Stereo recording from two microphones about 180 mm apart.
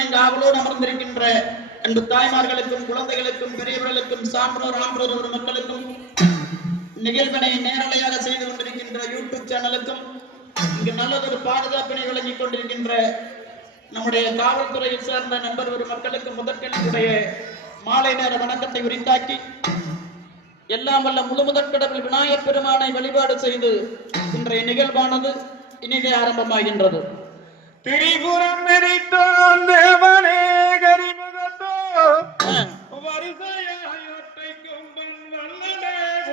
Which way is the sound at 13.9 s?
90° left.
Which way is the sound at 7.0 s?
90° left.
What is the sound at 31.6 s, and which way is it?
Music, 15° left (ahead or behind).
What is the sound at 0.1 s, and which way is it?
A man's voice, 80° left.